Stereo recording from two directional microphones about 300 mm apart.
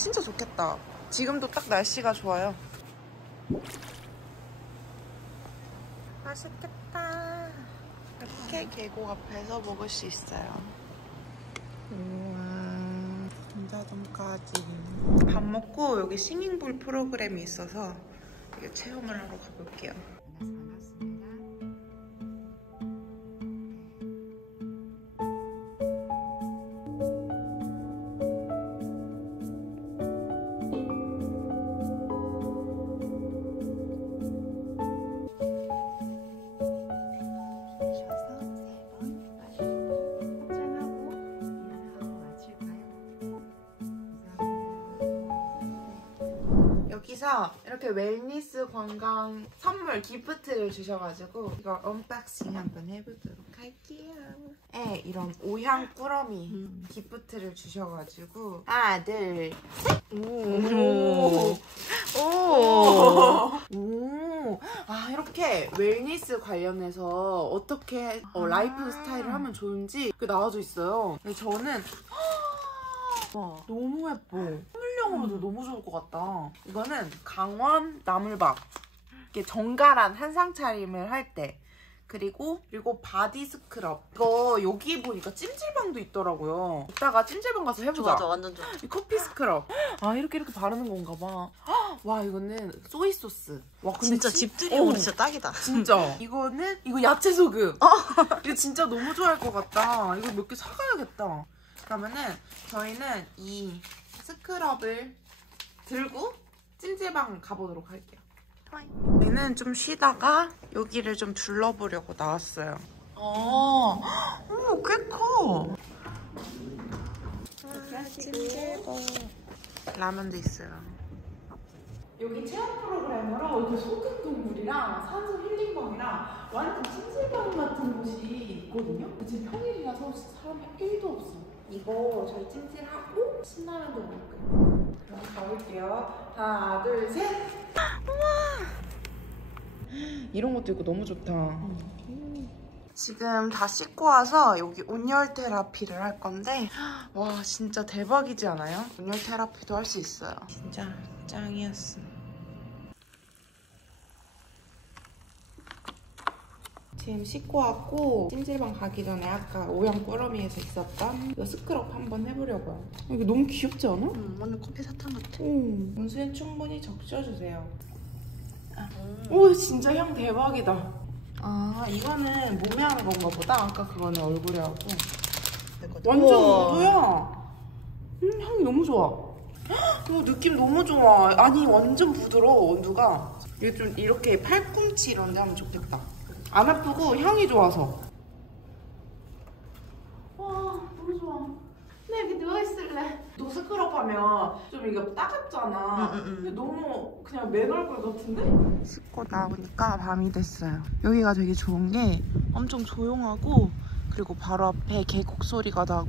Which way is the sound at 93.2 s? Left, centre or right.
Centre.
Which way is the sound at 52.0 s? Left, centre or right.
Centre.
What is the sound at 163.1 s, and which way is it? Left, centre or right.
A woman's voice, right.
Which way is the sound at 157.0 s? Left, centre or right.
Right.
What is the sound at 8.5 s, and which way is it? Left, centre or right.
A woman's voice, centre.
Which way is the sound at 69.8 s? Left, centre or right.
Centre.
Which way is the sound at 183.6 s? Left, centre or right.
Right.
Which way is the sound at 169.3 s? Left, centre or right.
Right.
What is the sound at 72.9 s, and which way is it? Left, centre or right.
Speech, centre.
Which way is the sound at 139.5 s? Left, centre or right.
Centre.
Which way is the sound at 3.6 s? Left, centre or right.
Centre.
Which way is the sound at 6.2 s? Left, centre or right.
Centre.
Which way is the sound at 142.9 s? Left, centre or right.
Centre.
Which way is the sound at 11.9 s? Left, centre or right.
Centre.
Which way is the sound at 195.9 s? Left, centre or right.
Centre.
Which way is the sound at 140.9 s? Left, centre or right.
Right.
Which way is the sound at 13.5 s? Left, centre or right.
Centre.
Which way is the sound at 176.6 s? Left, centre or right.
Right.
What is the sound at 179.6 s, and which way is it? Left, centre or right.
A woman's voice, right.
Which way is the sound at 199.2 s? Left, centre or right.
Centre.